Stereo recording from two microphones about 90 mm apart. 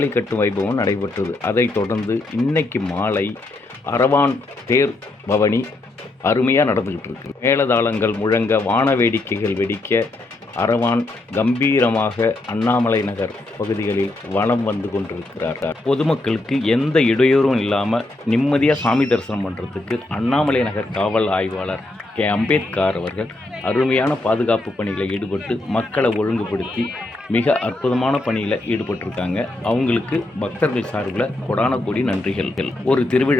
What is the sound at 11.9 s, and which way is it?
Speech, 20° left (ahead or behind).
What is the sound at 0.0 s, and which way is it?
Speech, 25° left (ahead or behind).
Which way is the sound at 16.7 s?
5° left (ahead or behind).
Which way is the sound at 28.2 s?
10° left (ahead or behind).